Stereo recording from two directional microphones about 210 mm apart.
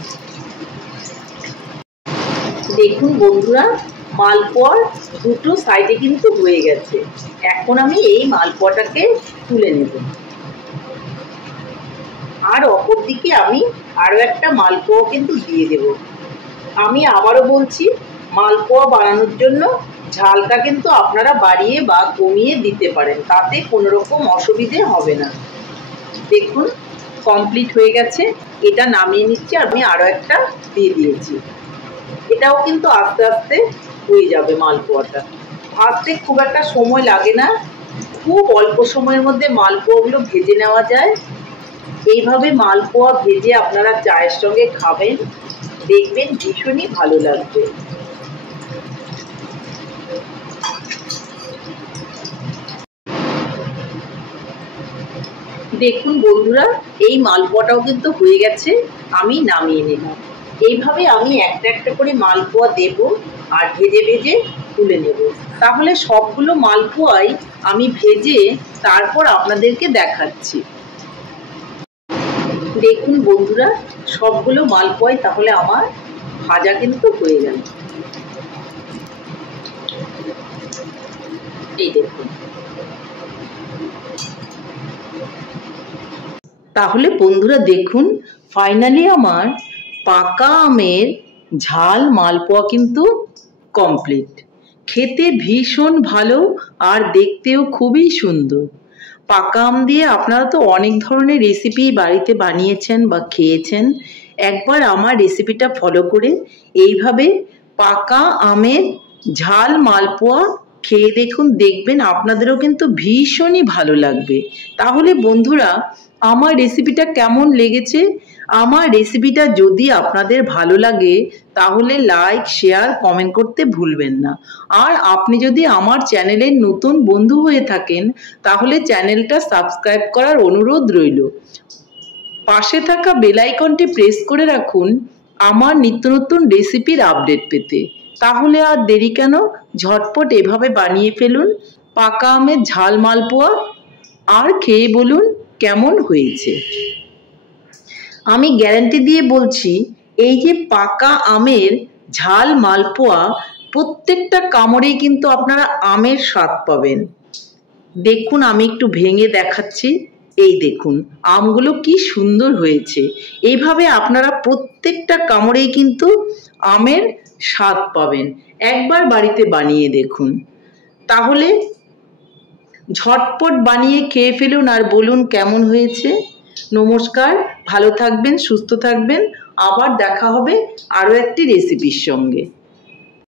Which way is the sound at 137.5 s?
50° left (ahead or behind).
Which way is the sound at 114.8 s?
55° left (ahead or behind).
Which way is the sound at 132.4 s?
50° left (ahead or behind).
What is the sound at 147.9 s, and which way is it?
Speech, 50° left (ahead or behind).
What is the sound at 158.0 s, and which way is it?
Speech, 55° left (ahead or behind).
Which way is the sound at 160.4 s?
55° left (ahead or behind).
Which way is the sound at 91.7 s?
35° left (ahead or behind).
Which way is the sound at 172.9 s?
55° left (ahead or behind).